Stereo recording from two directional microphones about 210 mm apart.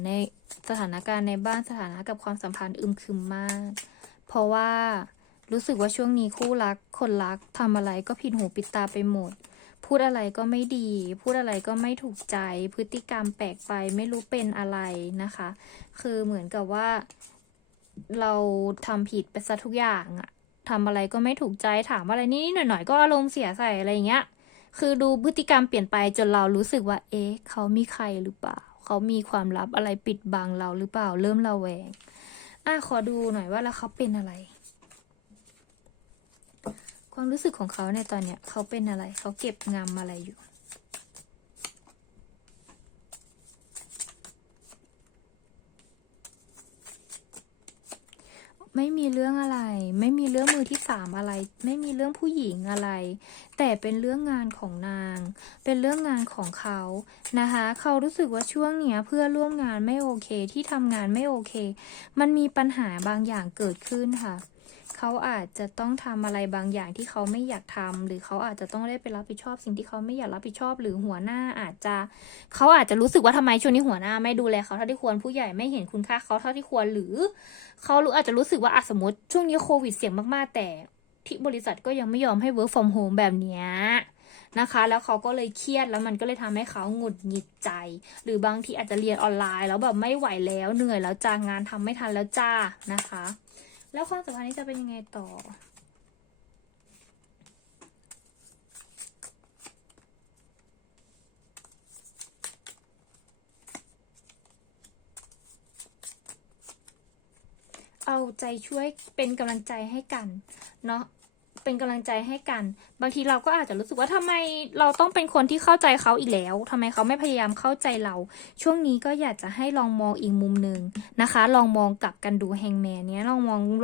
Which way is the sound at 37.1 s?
55° left (ahead or behind).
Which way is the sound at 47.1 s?
15° left (ahead or behind).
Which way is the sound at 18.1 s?
55° left (ahead or behind).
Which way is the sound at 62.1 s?
50° left (ahead or behind).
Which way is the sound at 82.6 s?
55° left (ahead or behind).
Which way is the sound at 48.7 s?
55° left (ahead or behind).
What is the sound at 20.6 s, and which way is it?
A woman's voice, 50° left (ahead or behind).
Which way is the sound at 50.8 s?
55° left (ahead or behind).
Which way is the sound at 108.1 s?
50° left (ahead or behind).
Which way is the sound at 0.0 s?
50° left (ahead or behind).